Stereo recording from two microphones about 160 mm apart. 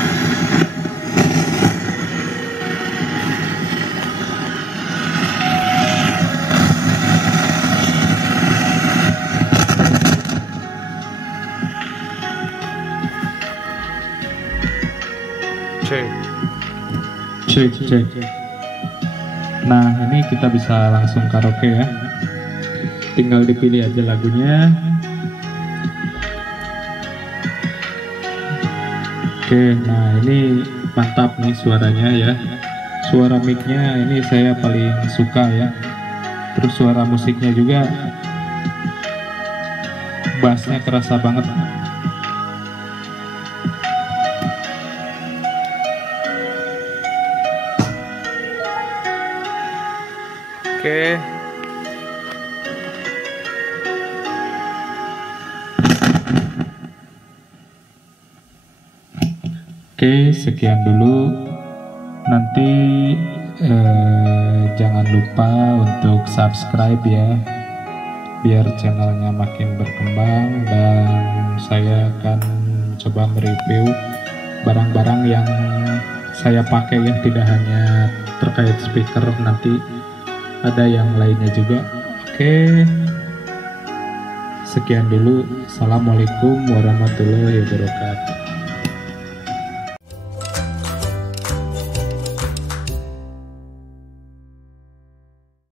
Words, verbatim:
Cek, cek. Nah, ini kita bisa langsung karaoke ya. Tinggal dipilih aja lagunya. Oke, nah ini mantap nih suaranya ya. Suara mic-nya ini saya paling suka ya. Terus suara musiknya juga, bassnya kerasa banget. Oke. Oke, sekian dulu. Nanti eh, jangan lupa untuk subscribe ya, biar channelnya makin berkembang, dan saya akan coba mereview barang-barang yang saya pakai ya, tidak hanya terkait speaker, nanti ada yang lainnya juga. Oke, sekian dulu. Assalamualaikum warahmatullahi wabarakatuh.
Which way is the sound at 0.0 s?
15° left (ahead or behind).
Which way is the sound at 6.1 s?
20° right (ahead or behind).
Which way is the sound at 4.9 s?
5° right (ahead or behind).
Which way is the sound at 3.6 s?
25° right (ahead or behind).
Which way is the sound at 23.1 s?
30° right (ahead or behind).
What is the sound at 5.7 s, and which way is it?
Vehicle, 5° right (ahead or behind).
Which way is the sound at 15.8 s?
Centre (ahead or behind).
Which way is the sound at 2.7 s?
5° left (ahead or behind).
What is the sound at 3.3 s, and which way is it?
Train, 10° right (ahead or behind).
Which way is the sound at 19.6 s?
15° right (ahead or behind).